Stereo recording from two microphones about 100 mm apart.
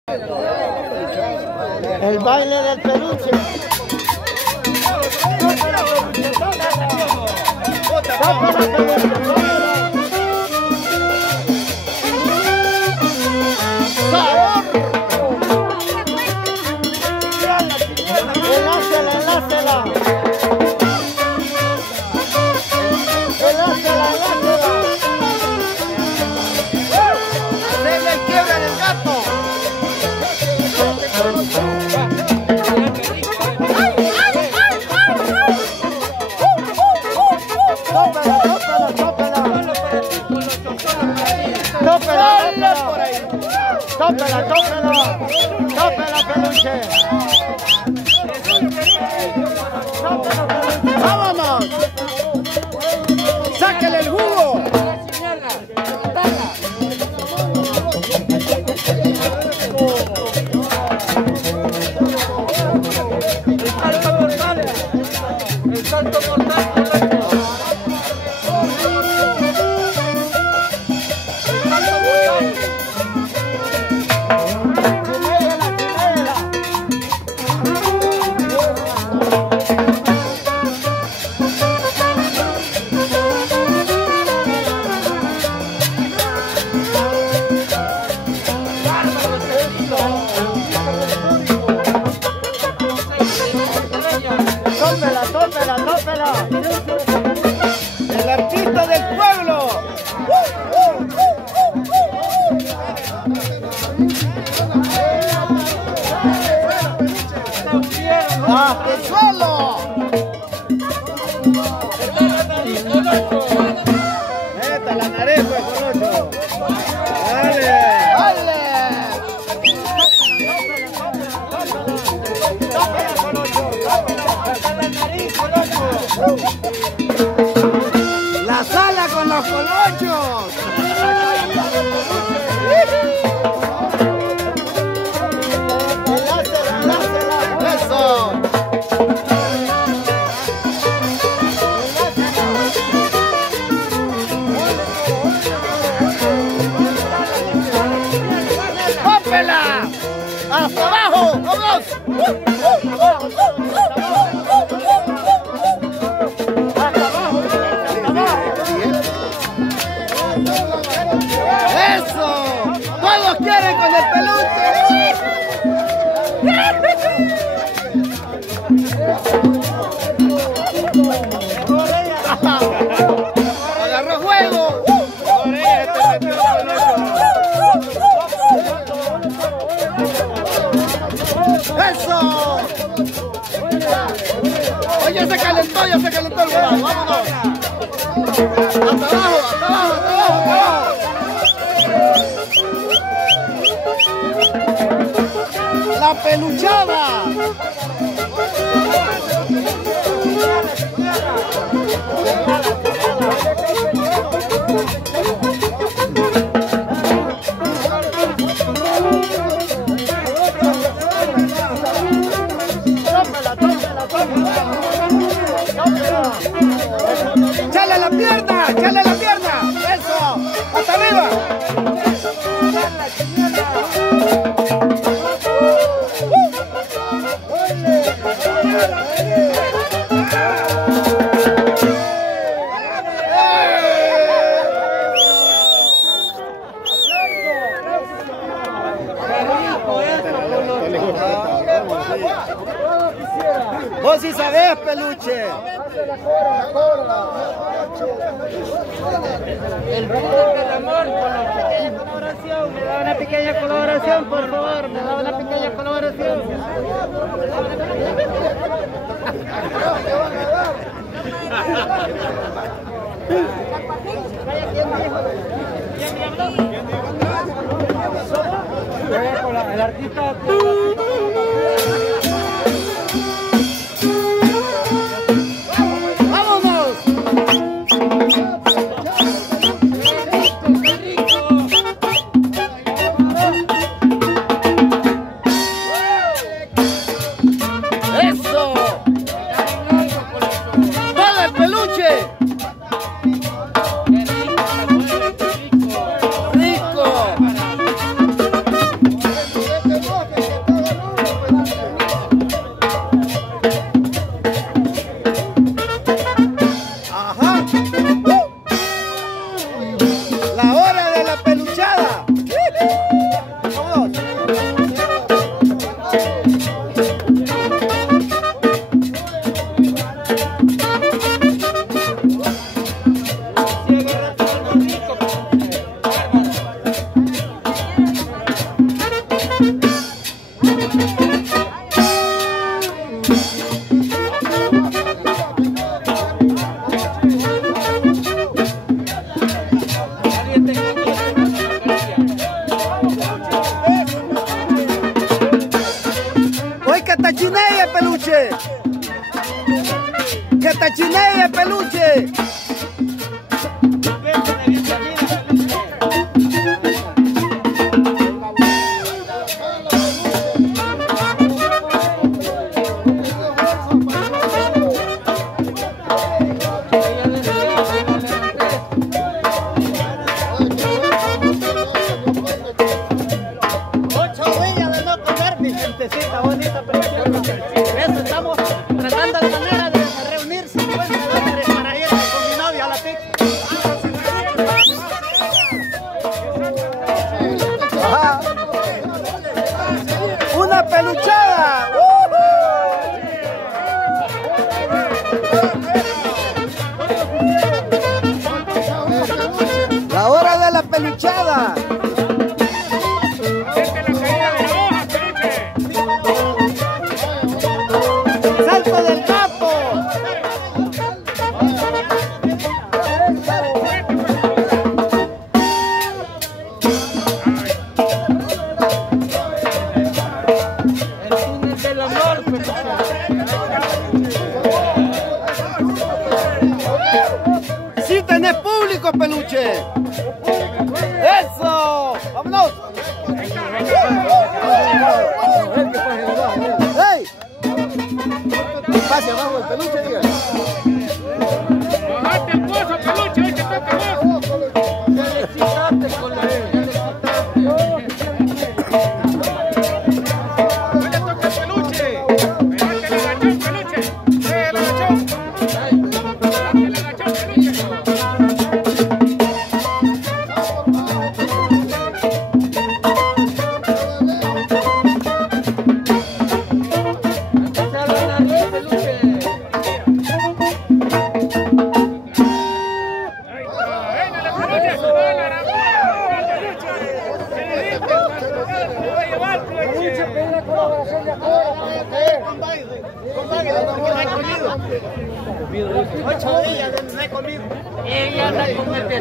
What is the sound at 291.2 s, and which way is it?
Music, 10° right (ahead or behind).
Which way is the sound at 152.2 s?
5° right (ahead or behind).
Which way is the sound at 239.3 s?
30° right (ahead or behind).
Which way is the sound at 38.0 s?
30° right (ahead or behind).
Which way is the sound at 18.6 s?
50° left (ahead or behind).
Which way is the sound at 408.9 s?
25° right (ahead or behind).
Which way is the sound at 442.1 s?
10° left (ahead or behind).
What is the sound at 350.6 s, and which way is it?
Music, 35° right (ahead or behind).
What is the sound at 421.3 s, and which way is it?
Music, 30° right (ahead or behind).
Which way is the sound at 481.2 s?
40° right (ahead or behind).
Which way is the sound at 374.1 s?
40° right (ahead or behind).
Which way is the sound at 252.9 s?
15° right (ahead or behind).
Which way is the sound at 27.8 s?
15° left (ahead or behind).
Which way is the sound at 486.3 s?
45° right (ahead or behind).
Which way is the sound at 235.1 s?
20° right (ahead or behind).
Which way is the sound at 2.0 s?
55° left (ahead or behind).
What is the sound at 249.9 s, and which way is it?
Speech, 35° right (ahead or behind).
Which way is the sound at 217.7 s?
30° right (ahead or behind).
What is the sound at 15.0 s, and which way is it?
Music, 10° left (ahead or behind).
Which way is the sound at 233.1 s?
20° right (ahead or behind).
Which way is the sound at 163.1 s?
15° right (ahead or behind).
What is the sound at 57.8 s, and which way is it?
Music, centre (ahead or behind).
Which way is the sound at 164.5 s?
30° right (ahead or behind).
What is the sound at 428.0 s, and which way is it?
Music, 5° right (ahead or behind).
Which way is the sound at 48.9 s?
20° right (ahead or behind).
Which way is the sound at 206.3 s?
Centre (ahead or behind).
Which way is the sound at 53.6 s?
30° right (ahead or behind).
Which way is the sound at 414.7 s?
20° left (ahead or behind).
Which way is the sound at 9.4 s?
20° left (ahead or behind).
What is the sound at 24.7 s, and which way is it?
Music, 10° left (ahead or behind).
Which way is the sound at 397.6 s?
5° right (ahead or behind).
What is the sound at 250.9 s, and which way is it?
A man's voice, 20° right (ahead or behind).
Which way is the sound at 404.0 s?
15° left (ahead or behind).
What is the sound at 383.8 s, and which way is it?
Music, 20° left (ahead or behind).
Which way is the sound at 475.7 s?
30° right (ahead or behind).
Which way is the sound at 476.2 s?
20° right (ahead or behind).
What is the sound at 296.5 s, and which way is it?
Music, 15° right (ahead or behind).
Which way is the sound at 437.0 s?
45° right (ahead or behind).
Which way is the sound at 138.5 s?
25° left (ahead or behind).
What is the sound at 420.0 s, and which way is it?
Music, 10° right (ahead or behind).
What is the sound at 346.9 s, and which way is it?
Music, 35° right (ahead or behind).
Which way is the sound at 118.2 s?
45° right (ahead or behind).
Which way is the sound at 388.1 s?
30° right (ahead or behind).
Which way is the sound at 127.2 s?
Centre (ahead or behind).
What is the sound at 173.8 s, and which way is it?
Music, 15° right (ahead or behind).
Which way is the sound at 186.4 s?
20° right (ahead or behind).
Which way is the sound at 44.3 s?
5° right (ahead or behind).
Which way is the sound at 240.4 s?
25° right (ahead or behind).